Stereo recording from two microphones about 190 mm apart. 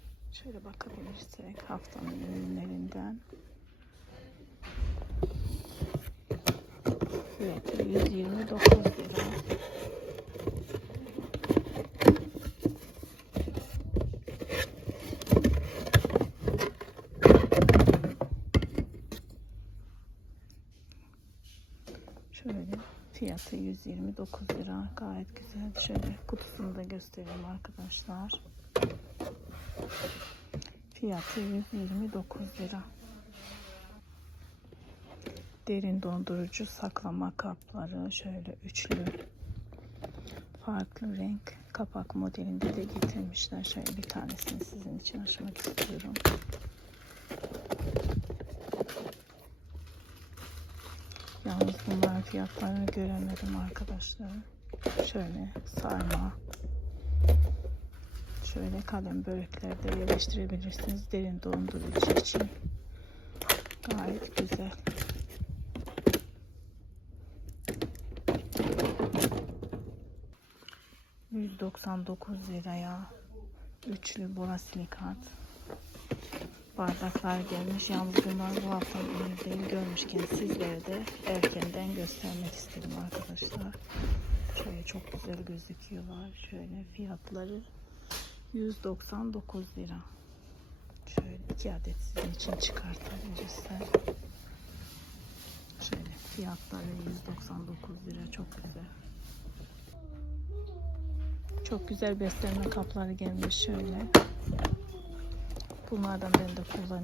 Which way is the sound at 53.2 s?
Centre (ahead or behind).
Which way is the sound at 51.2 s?
Centre (ahead or behind).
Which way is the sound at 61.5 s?
Centre (ahead or behind).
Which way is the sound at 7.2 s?
Centre (ahead or behind).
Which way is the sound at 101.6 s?
20° right (ahead or behind).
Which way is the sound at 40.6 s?
15° right (ahead or behind).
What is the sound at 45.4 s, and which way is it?
Speech, centre (ahead or behind).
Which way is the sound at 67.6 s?
Centre (ahead or behind).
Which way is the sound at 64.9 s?
Centre (ahead or behind).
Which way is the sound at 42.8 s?
Centre (ahead or behind).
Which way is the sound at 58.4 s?
15° right (ahead or behind).